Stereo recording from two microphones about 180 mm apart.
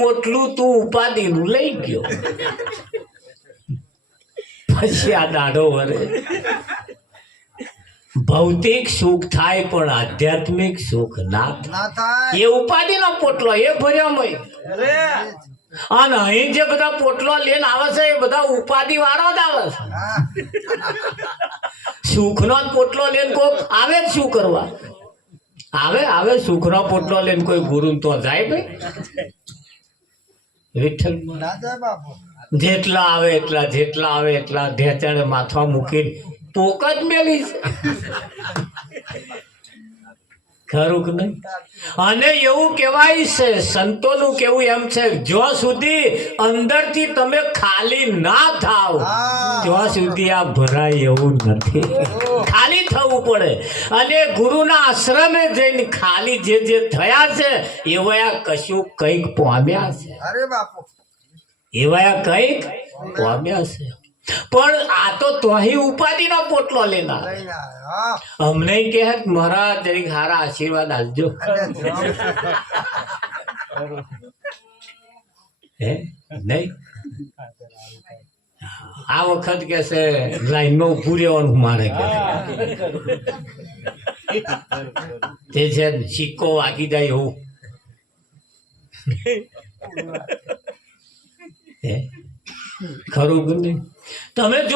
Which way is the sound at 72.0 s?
70° right (ahead or behind).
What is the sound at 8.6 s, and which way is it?
A man's voice, 45° left (ahead or behind).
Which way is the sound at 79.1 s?
45° left (ahead or behind).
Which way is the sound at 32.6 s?
45° left (ahead or behind).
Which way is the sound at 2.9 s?
80° left.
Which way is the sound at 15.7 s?
45° left (ahead or behind).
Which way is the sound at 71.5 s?
15° right (ahead or behind).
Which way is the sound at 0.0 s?
45° left (ahead or behind).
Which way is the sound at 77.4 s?
30° right (ahead or behind).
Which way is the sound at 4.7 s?
45° left (ahead or behind).